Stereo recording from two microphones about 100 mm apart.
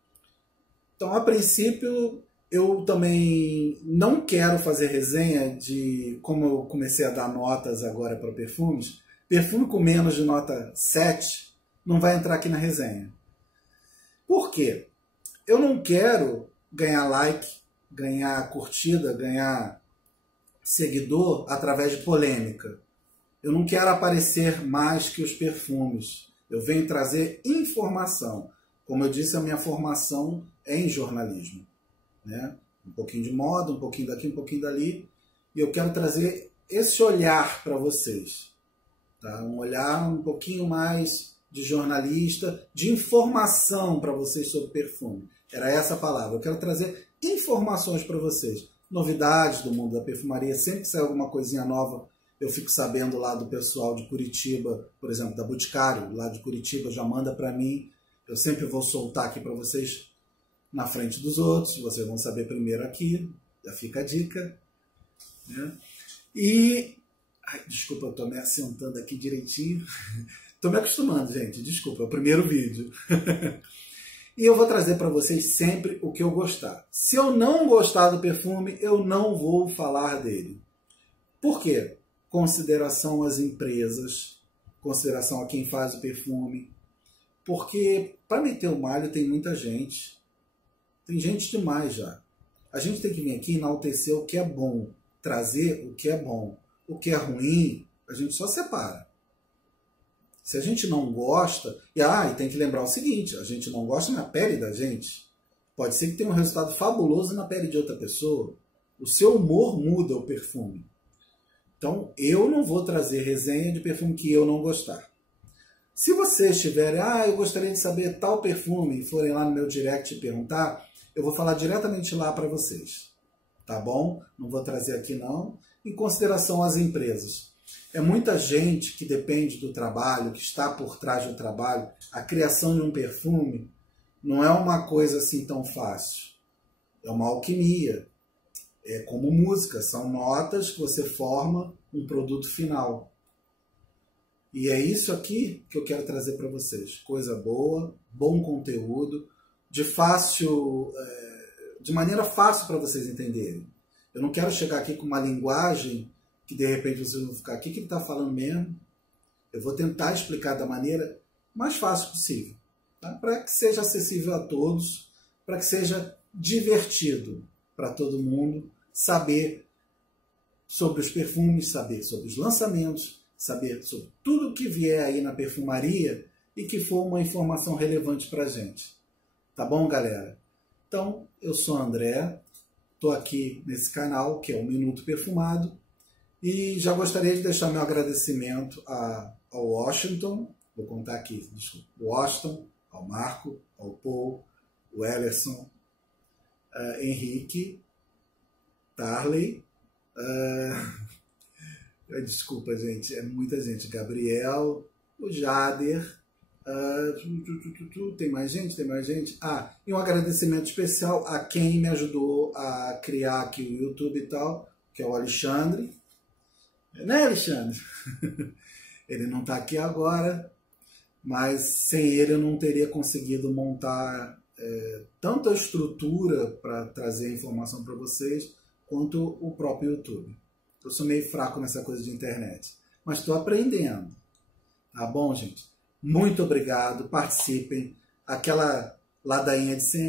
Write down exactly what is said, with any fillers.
Então, a princípio, eu também não quero fazer resenha de como eu comecei a dar notas agora para perfumes. Perfume com menos de nota sete não vai entrar aqui na resenha. Por quê? Eu não quero ganhar like, ganhar curtida, ganhar seguidor através de polêmica. Eu não quero aparecer mais que os perfumes. Eu venho trazer informação. Como eu disse, a minha formação é em jornalismo, né? Um pouquinho de moda, um pouquinho daqui, um pouquinho dali. E eu quero trazer esse olhar para vocês. Tá? Um olhar um pouquinho mais de jornalista, de informação para vocês sobre perfume. Era essa a palavra. Eu quero trazer informações para vocês. Novidades do mundo da perfumaria. Sempre que sai alguma coisinha nova, eu fico sabendo lá do pessoal de Curitiba, por exemplo, da Boticário, lá de Curitiba, já manda para mim. Eu sempre vou soltar aqui para vocês na frente dos outros. Vocês vão saber primeiro aqui. Já fica a dica. Né? E... Ai, desculpa, eu estou me assentando aqui direitinho. Estou me acostumando, gente. Desculpa, é o primeiro vídeo. E eu vou trazer para vocês sempre o que eu gostar. Se eu não gostar do perfume, eu não vou falar dele. Por quê? Consideração às empresas, consideração a quem faz o perfume. Porque para meter o malho tem muita gente. Tem gente demais já. A gente tem que vir aqui e enaltecer o que é bom. Trazer o que é bom. O que é ruim, a gente só separa. Se a gente não gosta... E, ah, e tem que lembrar o seguinte, a gente não gosta na pele da gente. Pode ser que tenha um resultado fabuloso na pele de outra pessoa. O seu humor muda o perfume. Então, eu não vou trazer resenha de perfume que eu não gostar. Se vocês tiverem, ah, eu gostaria de saber tal perfume, e forem lá no meu direct e perguntar, eu vou falar diretamente lá para vocês. Tá bom? Não vou trazer aqui não. Em consideração às empresas. É muita gente que depende do trabalho, que está por trás do trabalho. A criação de um perfume não é uma coisa assim tão fácil. É uma alquimia. É como música, são notas que você forma um produto final. E é isso aqui que eu quero trazer para vocês. Coisa boa, bom conteúdo, de fácil, de maneira fácil para vocês entenderem. Eu não quero chegar aqui com uma linguagem que de repente vocês vão ficar, o que ele está falando mesmo? Eu vou tentar explicar da maneira mais fácil possível, tá? Para que seja acessível a todos, para que seja divertido para todo mundo saber sobre os perfumes, saber sobre os lançamentos, saber sobre tudo que vier aí na perfumaria e que for uma informação relevante para a gente. Tá bom, galera? Então, eu sou o André. Estou aqui nesse canal, que é o Minuto Perfumado, e já gostaria de deixar meu agradecimento a, ao Washington, vou contar aqui, desculpa, o Washington, ao Marco, ao Paul, o Ellerson, uh, Henrique, Tarley, uh, desculpa, gente, é muita gente, Gabriel, o Jader, Uh, tu, tu, tu, tu, tem mais gente, tem mais gente. Ah, e um agradecimento especial a quem me ajudou a criar aqui o YouTube e tal, que é o Alexandre. Né, Alexandre? Ele não está aqui agora, mas sem ele eu não teria conseguido montar é, tanta estrutura para trazer informação para vocês, quanto o próprio YouTube. Eu sou meio fraco nessa coisa de internet, mas estou aprendendo. Tá bom, gente? Muito obrigado, participem, aquela ladainha de sempre.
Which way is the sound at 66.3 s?
20° left (ahead or behind).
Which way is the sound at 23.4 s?
25° left (ahead or behind).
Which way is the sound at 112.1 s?
25° left (ahead or behind).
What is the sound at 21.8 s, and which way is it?
Speech, 25° left (ahead or behind).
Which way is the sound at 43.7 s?
30° left (ahead or behind).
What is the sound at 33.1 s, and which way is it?
Speech, 25° left (ahead or behind).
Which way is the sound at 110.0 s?
25° left (ahead or behind).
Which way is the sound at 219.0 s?
20° left (ahead or behind).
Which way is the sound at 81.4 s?
20° left (ahead or behind).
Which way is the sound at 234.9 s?
20° left (ahead or behind).